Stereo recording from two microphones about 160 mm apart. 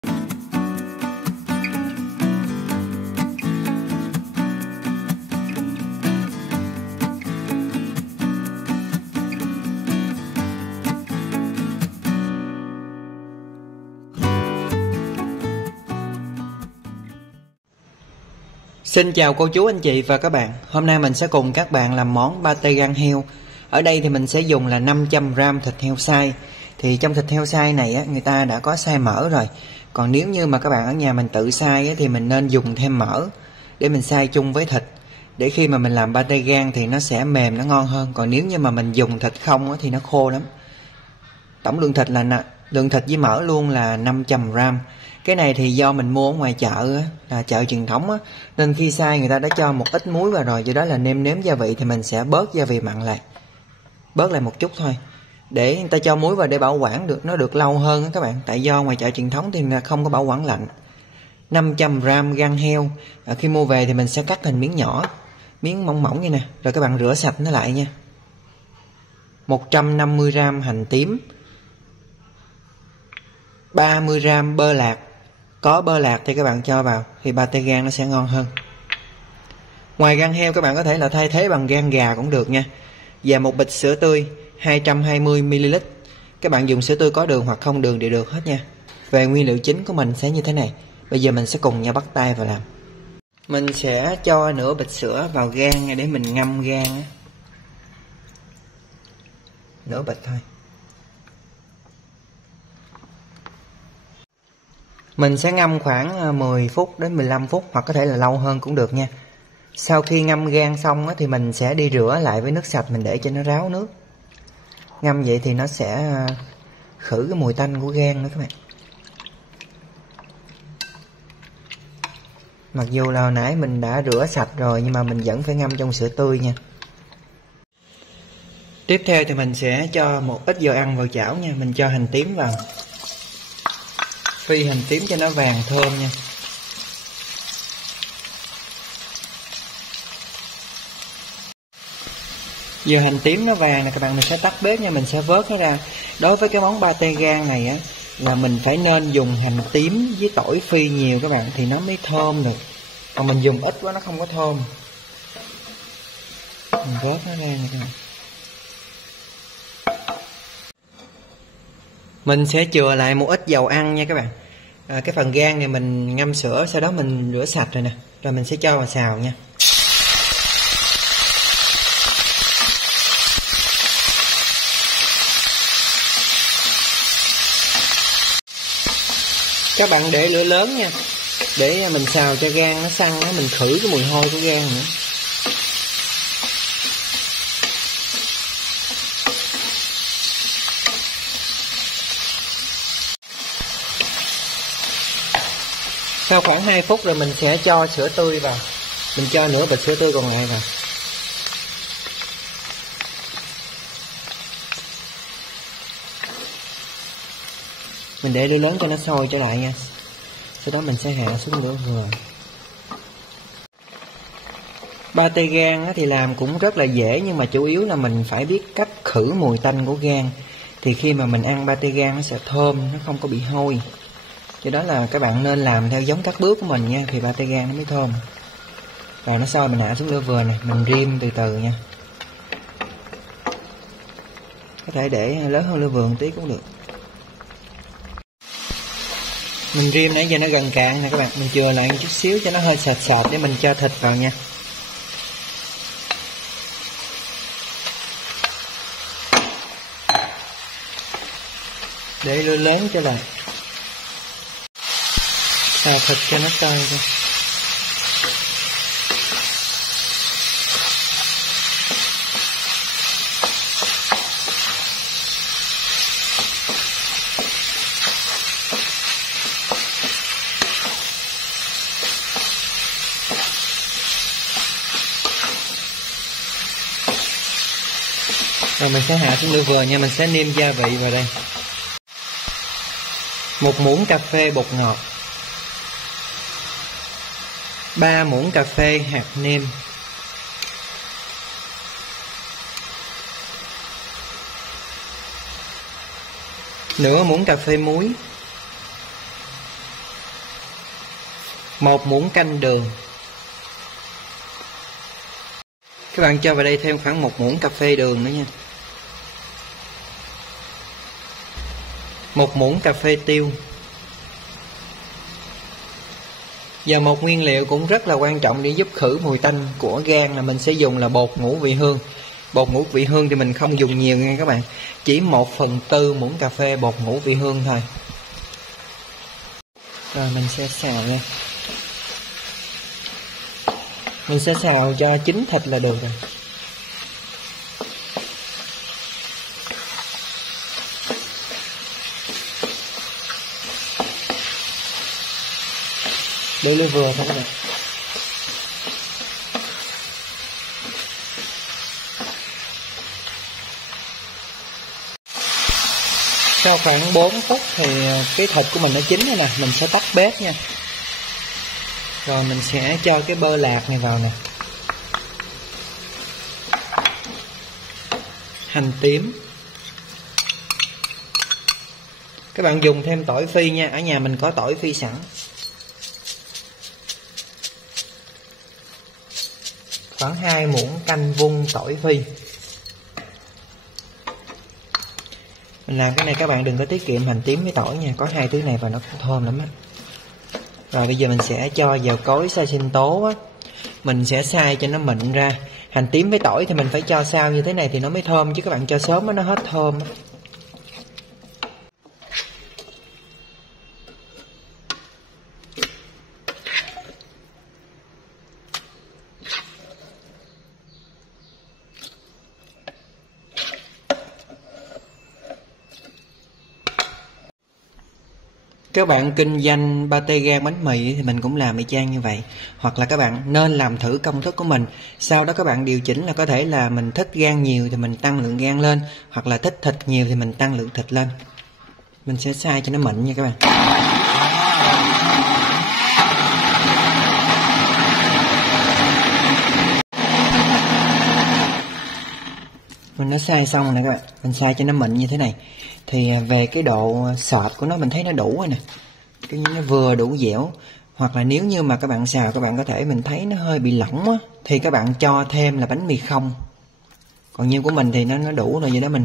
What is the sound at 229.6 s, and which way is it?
A man's voice, 40° right (ahead or behind).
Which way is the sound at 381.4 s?
25° right (ahead or behind).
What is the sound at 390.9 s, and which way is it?
Speech, 40° right (ahead or behind).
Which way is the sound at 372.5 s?
50° right (ahead or behind).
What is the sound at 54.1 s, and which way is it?
A man's voice, 30° right (ahead or behind).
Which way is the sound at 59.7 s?
35° right (ahead or behind).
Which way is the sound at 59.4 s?
20° right (ahead or behind).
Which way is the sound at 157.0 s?
40° right (ahead or behind).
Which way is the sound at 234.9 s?
40° right (ahead or behind).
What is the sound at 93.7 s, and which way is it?
A woman's voice, 30° right (ahead or behind).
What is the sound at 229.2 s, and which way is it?
Speech, 35° right (ahead or behind).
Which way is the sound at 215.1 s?
40° right (ahead or behind).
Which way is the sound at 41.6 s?
25° right (ahead or behind).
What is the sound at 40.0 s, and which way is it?
A woman's voice, 25° right (ahead or behind).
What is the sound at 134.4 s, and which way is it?
A man's voice, 45° right (ahead or behind).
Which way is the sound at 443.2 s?
35° right (ahead or behind).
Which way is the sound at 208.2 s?
40° right (ahead or behind).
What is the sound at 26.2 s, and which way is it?
A woman's voice, 20° right (ahead or behind).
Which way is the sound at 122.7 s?
20° right (ahead or behind).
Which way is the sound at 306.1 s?
65° right (ahead or behind).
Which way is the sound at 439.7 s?
Centre (ahead or behind).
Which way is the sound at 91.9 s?
35° right (ahead or behind).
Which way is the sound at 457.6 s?
40° right (ahead or behind).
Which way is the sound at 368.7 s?
50° right (ahead or behind).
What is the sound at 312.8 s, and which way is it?
Speech, 60° right (ahead or behind).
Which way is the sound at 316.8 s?
55° right (ahead or behind).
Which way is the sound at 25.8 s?
35° right (ahead or behind).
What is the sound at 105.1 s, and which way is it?
A woman's voice, 25° right (ahead or behind).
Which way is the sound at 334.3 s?
40° right (ahead or behind).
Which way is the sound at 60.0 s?
20° right (ahead or behind).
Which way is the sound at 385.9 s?
45° right (ahead or behind).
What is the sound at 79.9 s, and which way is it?
A man's voice, 45° right (ahead or behind).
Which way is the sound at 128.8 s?
40° right (ahead or behind).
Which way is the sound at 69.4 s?
30° right (ahead or behind).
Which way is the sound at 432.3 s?
40° right (ahead or behind).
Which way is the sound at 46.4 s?
35° right (ahead or behind).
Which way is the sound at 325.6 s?
40° right (ahead or behind).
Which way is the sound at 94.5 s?
35° right (ahead or behind).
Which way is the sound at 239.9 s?
50° right (ahead or behind).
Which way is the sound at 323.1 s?
65° right (ahead or behind).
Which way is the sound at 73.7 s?
35° right (ahead or behind).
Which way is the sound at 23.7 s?
35° right (ahead or behind).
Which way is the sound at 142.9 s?
45° right (ahead or behind).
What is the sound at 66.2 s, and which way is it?
Speech, 40° right (ahead or behind).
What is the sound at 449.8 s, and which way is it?
Speech, 35° right (ahead or behind).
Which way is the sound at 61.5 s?
40° right (ahead or behind).